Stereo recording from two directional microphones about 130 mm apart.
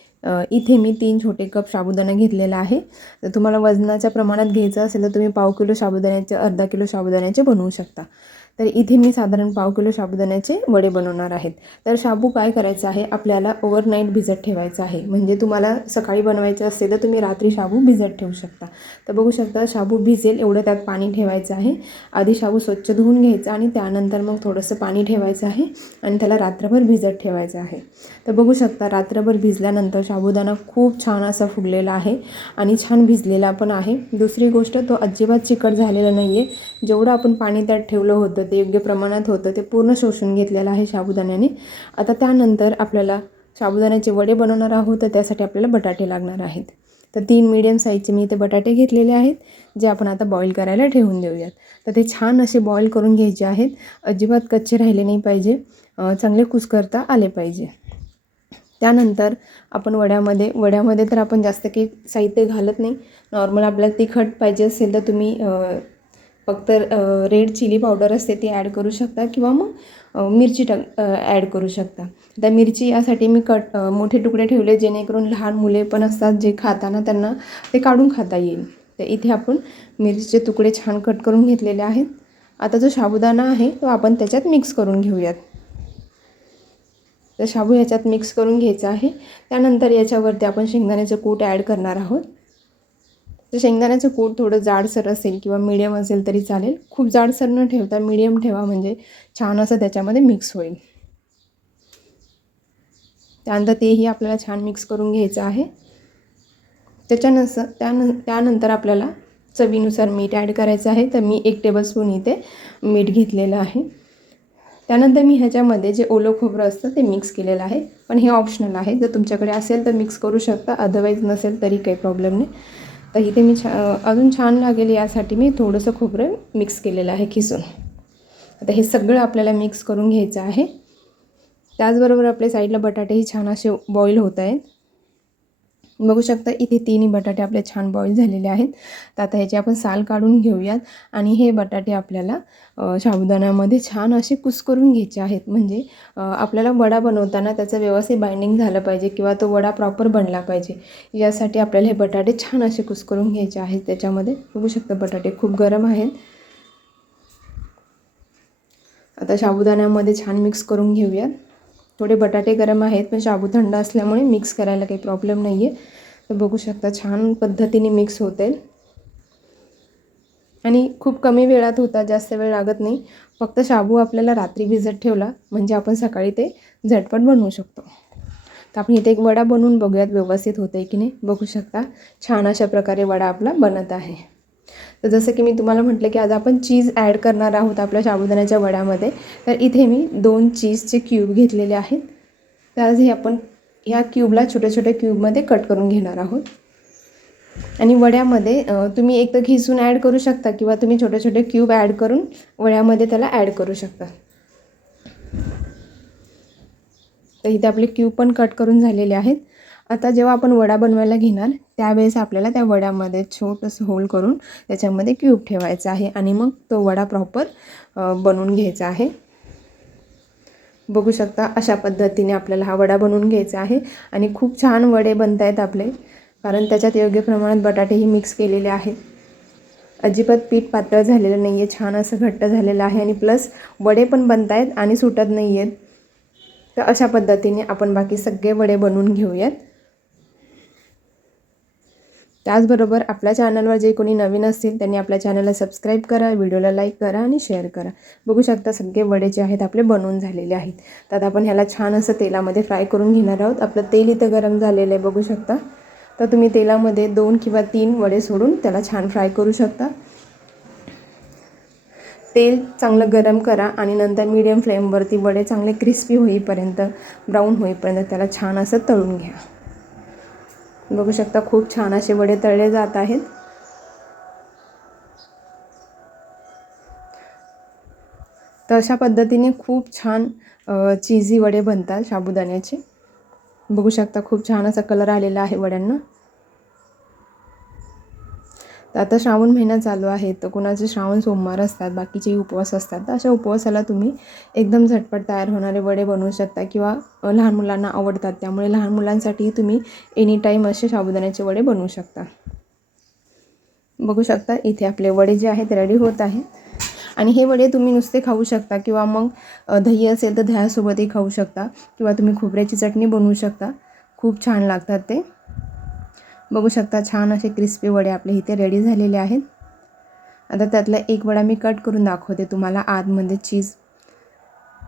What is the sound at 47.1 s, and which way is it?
Speech, 35° left (ahead or behind).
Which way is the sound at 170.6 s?
35° left (ahead or behind).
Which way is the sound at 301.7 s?
30° left (ahead or behind).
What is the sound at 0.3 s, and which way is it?
A woman's voice, 35° left (ahead or behind).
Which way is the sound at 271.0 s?
15° left (ahead or behind).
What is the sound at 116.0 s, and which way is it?
Speech, 35° left (ahead or behind).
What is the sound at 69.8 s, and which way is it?
A woman's voice, 45° left (ahead or behind).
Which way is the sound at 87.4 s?
35° left (ahead or behind).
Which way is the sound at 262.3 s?
15° left (ahead or behind).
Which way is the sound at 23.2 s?
35° left (ahead or behind).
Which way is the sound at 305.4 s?
15° left (ahead or behind).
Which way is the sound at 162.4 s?
30° left (ahead or behind).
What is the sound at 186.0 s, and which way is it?
A woman's voice, 35° left (ahead or behind).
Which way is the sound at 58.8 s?
30° left (ahead or behind).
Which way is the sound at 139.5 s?
30° left (ahead or behind).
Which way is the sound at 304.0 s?
25° left (ahead or behind).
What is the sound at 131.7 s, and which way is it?
Speech, 35° left (ahead or behind).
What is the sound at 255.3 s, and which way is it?
A woman's voice, 15° left (ahead or behind).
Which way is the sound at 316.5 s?
15° left (ahead or behind).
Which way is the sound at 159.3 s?
30° left (ahead or behind).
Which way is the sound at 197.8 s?
35° left (ahead or behind).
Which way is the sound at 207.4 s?
35° left (ahead or behind).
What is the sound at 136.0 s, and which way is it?
Speech, 30° left (ahead or behind).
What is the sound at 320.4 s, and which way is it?
A woman's voice, 20° left (ahead or behind).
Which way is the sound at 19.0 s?
30° left (ahead or behind).